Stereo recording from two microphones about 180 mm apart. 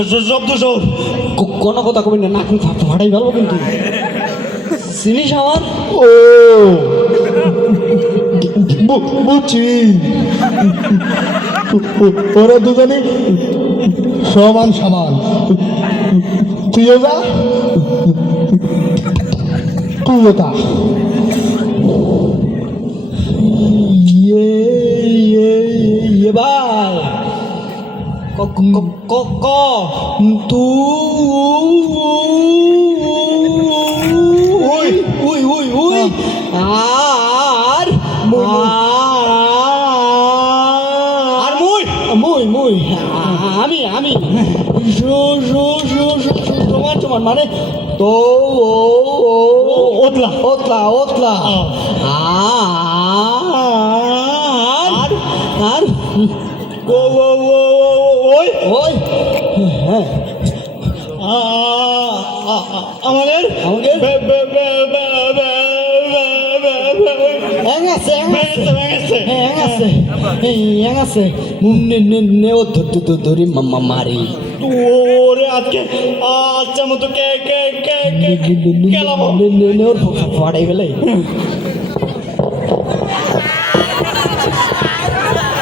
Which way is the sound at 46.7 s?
30° left (ahead or behind).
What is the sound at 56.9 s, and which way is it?
Chant, 35° left (ahead or behind).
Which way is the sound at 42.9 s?
30° left (ahead or behind).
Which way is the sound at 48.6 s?
30° left (ahead or behind).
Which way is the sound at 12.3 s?
20° left (ahead or behind).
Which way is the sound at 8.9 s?
20° left (ahead or behind).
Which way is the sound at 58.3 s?
30° left (ahead or behind).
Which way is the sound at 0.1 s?
25° left (ahead or behind).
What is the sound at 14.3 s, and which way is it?
Speech, 25° left (ahead or behind).